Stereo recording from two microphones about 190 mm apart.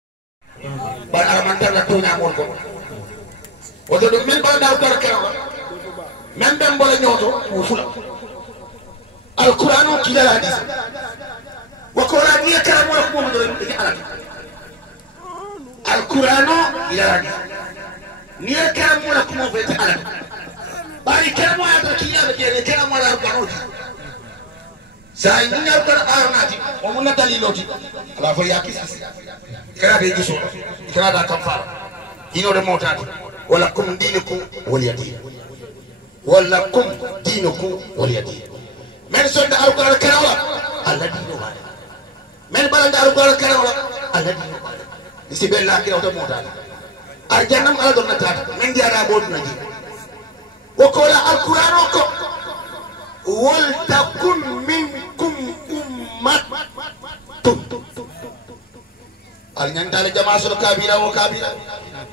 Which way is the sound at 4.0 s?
40° left (ahead or behind).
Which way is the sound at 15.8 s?
5° left (ahead or behind).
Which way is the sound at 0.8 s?
40° left (ahead or behind).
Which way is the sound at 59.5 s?
25° left (ahead or behind).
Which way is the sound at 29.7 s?
60° right (ahead or behind).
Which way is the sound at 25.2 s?
60° right (ahead or behind).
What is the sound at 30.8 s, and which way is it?
A man's voice, 25° right (ahead or behind).